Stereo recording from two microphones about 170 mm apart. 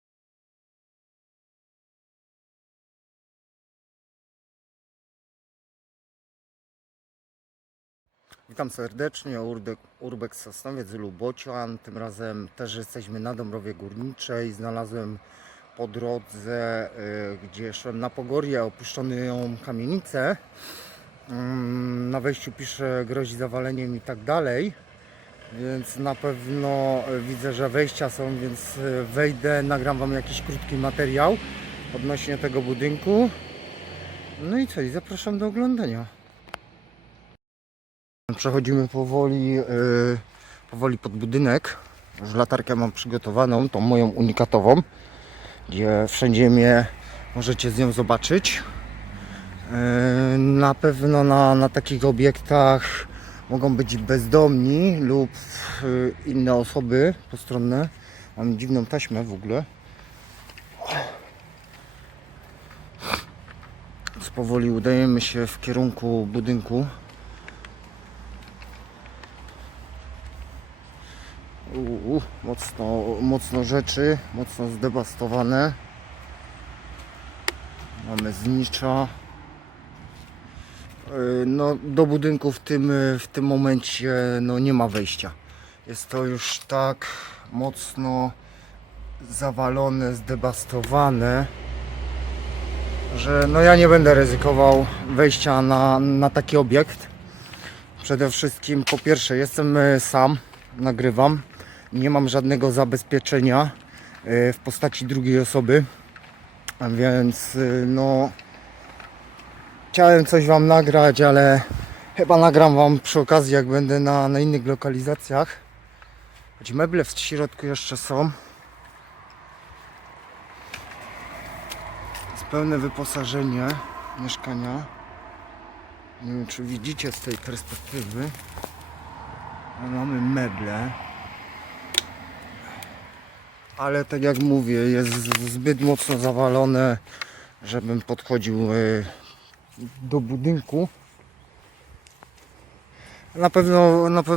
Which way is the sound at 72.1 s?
15° right (ahead or behind).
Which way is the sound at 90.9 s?
10° right (ahead or behind).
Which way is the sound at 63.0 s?
10° right (ahead or behind).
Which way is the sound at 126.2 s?
Centre (ahead or behind).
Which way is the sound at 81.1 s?
5° right (ahead or behind).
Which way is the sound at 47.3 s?
5° right (ahead or behind).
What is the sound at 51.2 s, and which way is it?
Speech, 10° right (ahead or behind).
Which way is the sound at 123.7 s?
Centre (ahead or behind).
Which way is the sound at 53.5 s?
20° right (ahead or behind).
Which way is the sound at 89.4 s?
Centre (ahead or behind).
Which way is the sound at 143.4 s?
10° right (ahead or behind).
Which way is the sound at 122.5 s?
5° right (ahead or behind).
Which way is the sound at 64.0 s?
10° right (ahead or behind).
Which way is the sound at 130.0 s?
10° left (ahead or behind).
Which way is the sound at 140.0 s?
15° left (ahead or behind).